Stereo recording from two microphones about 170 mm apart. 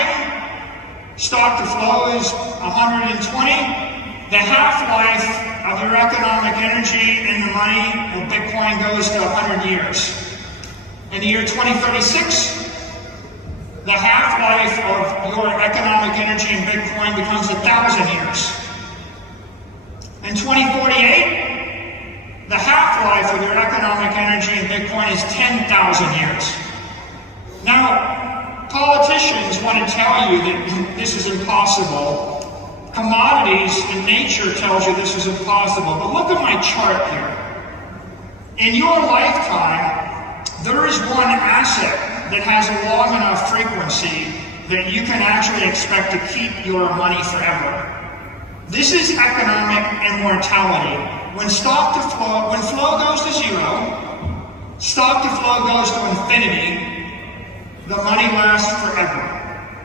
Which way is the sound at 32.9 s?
40° left (ahead or behind).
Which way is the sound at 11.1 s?
40° left (ahead or behind).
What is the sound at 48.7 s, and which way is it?
A woman's voice, 40° left (ahead or behind).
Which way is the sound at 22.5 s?
40° left (ahead or behind).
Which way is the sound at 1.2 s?
40° left (ahead or behind).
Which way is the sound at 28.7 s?
40° left (ahead or behind).